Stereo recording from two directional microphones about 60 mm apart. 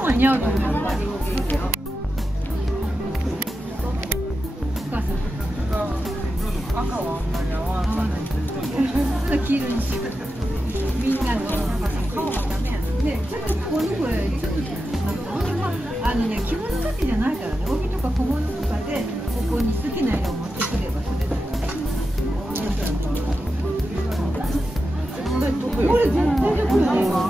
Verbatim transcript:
아니야.赤はあんまり合わない。ちょっと黄色にしよう。みんなの顔がダメやんね。ちょっとここの声ちょっとなんかあのね着物だけじゃないからね。帯とか小物とかでここに好きな色を持ってくればそれだから。これ絶対どこやねん。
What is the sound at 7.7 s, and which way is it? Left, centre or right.
Speech, right.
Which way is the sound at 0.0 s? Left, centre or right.
Right.